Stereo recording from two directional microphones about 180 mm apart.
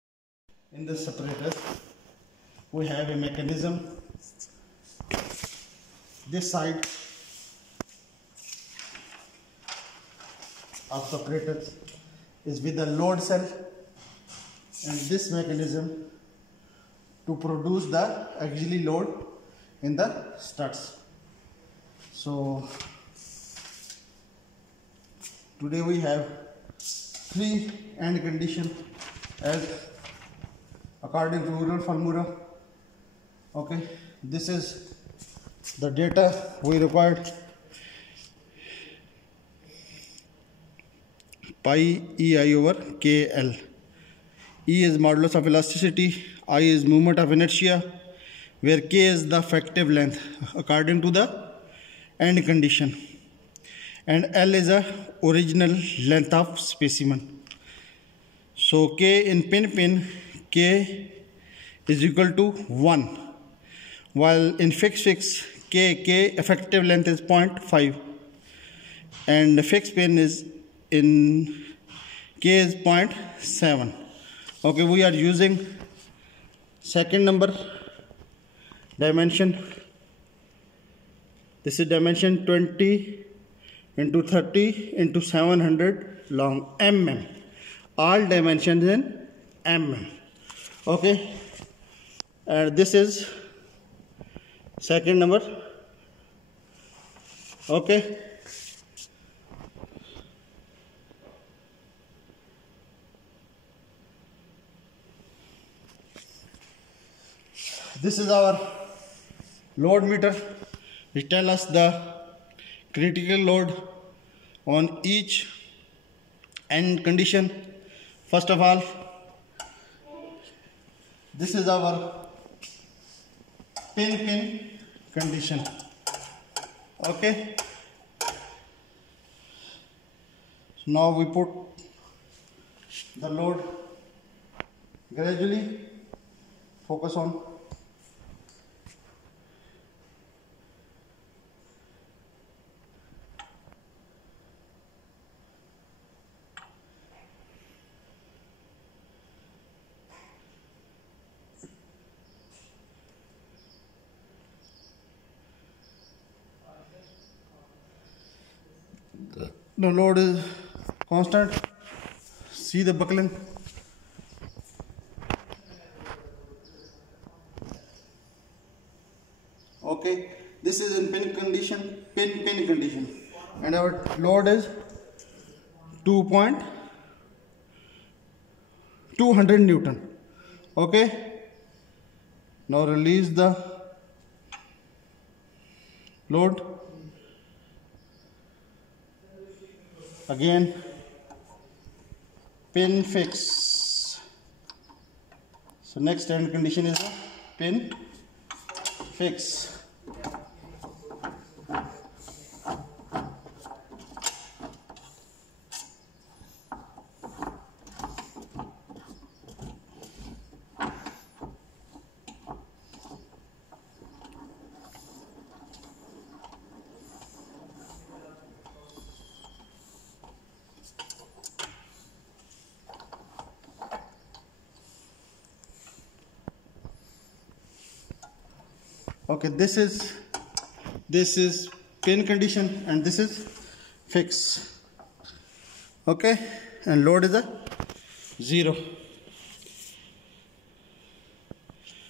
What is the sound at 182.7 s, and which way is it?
Mantra, 90° left.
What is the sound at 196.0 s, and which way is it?
A man's voice, 50° left (ahead or behind).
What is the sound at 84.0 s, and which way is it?
A man's voice, 15° left (ahead or behind).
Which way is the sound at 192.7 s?
50° left (ahead or behind).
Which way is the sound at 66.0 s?
90° left.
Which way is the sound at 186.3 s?
90° left.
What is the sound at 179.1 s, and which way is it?
Mantra, 90° left.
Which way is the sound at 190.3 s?
90° left.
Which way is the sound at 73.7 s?
90° left.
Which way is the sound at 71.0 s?
90° left.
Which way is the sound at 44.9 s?
90° left.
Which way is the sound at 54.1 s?
90° left.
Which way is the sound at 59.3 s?
90° left.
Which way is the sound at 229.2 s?
85° left.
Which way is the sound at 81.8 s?
15° left (ahead or behind).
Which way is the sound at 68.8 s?
90° left.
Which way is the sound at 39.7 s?
90° left.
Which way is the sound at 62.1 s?
90° left.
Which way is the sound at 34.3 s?
20° left (ahead or behind).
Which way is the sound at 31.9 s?
15° left (ahead or behind).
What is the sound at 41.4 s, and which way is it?
Speech, 90° left.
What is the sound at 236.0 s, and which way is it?
A man's voice, 90° left.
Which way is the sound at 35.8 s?
40° left (ahead or behind).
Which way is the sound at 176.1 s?
90° left.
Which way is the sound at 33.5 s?
5° left (ahead or behind).